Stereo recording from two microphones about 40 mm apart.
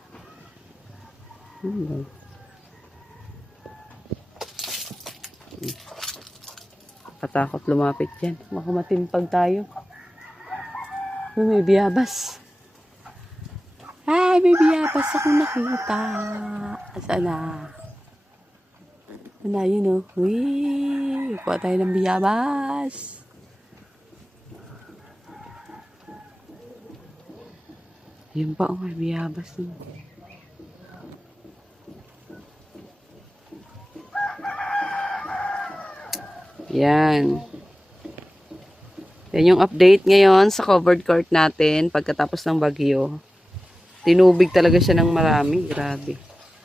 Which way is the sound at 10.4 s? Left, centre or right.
Centre.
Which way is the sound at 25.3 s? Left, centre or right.
Centre.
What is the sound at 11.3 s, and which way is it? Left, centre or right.
Speech, centre.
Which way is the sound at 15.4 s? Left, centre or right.
Right.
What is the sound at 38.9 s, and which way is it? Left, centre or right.
Speech, centre.